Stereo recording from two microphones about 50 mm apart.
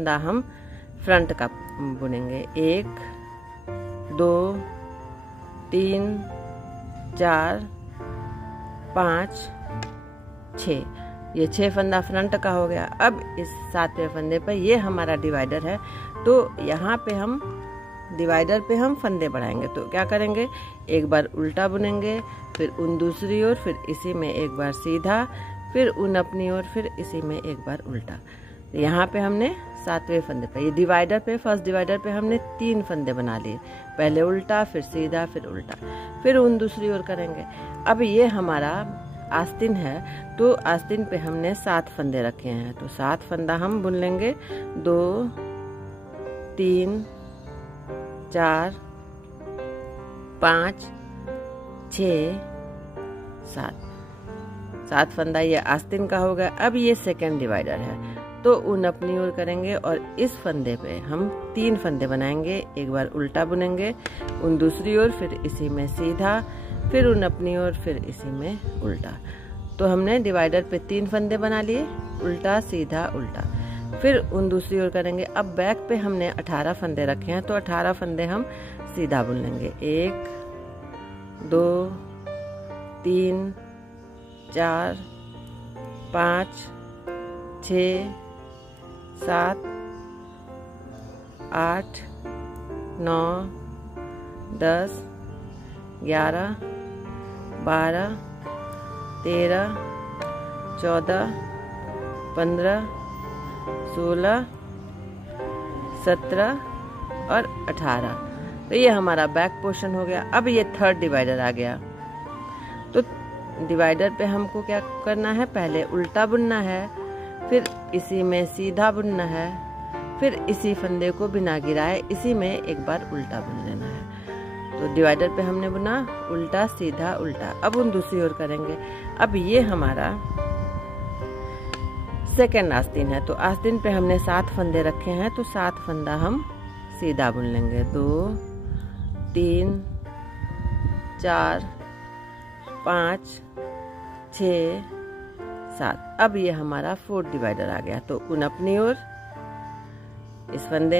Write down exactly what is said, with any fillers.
हम फ्रंट का बुनेंगे। एक, दो, तीन, चार, पाँच, छः, ये छः फंदा फ्रंट का हो गया। अब इस सातवें फंदे पर ये हमारा डिवाइडर है, तो यहाँ पे हम डिवाइडर पे हम फंदे बढ़ाएंगे। तो क्या करेंगे, एक बार उल्टा बुनेंगे, फिर उन दूसरी ओर, फिर इसी में एक बार सीधा, फिर उन अपनी ओर, फिर इसी में एक बार उल्टा। तो यहाँ पे हमने सातवें फंदे पे, ये डिवाइडर पे, फर्स्ट डिवाइडर पे हमने तीन फंदे बना लिए, पहले उल्टा, फिर सीधा, फिर उल्टा, फिर उन दूसरी ओर करेंगे। अब ये हमारा आस्तीन है, तो आस्तीन पे हमने सात फंदे रखे हैं, तो सात फंदा हम बुन लेंगे। दो, तीन, चार, पाँच, छ, सात, सात फंदा ये आस्तीन का हो गया। अब ये सेकेंड डिवाइडर है, तो उन अपनी ओर करेंगे और इस फंदे पे हम तीन फंदे बनाएंगे। एक बार उल्टा बुनेंगे, उन दूसरी ओर, फिर इसी में सीधा, फिर उन अपनी ओर, फिर इसी में उल्टा। तो हमने डिवाइडर पे तीन फंदे बना लिए, उल्टा सीधा उल्टा, फिर उन दूसरी ओर करेंगे। अब बैक पे हमने अठारह फंदे रखे हैं, तो अठारह फंदे हम सीधा बुन लेंगे। एक, दो, तीन, चार, पाँच, छ, सात, आठ, नौ, दस, ग्यारह, बारह, तेरह, चौदह, पंद्रह, सोलह, सत्रह और अठारह। तो ये हमारा बैक पोर्शन हो गया। अब ये थर्ड डिवाइडर आ गया, तो डिवाइडर पे हमको क्या करना है, पहले उल्टा बुनना है, फिर इसी में सीधा बुनना है, फिर इसी फंदे को बिना गिराए इसी में एक बार उल्टा बुन लेना है। तो डिवाइडर पे हमने बुना उल्टा सीधा उल्टा, अब उन दूसरी ओर करेंगे। अब ये हमारा सेकेंड आस्तीन है, तो आस्तीन पे हमने सात फंदे रखे हैं, तो सात फंदा हम सीधा बुन लेंगे। दो, तीन, चार, पाँच, छ, सात। अब ये हमारा फोर्थ डिवाइडर आ गया, तो उन अपनी ओर इस फंदे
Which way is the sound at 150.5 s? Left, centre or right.
Right.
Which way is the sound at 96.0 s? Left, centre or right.
Right.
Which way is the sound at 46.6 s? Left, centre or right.
Right.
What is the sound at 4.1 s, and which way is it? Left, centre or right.
A woman's voice, right.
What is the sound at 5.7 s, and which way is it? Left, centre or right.
A woman's voice, right.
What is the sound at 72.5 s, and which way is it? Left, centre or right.
A woman's voice, right.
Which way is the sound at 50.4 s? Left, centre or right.
Right.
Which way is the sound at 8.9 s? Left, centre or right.
Right.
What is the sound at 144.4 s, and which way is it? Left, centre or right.
Speech, right.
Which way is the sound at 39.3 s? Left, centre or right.
Right.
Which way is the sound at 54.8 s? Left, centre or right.
Right.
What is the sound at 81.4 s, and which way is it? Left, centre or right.
Speech, right.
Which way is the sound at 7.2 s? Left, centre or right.
Right.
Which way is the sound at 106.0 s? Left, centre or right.
Right.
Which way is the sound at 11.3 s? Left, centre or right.
Right.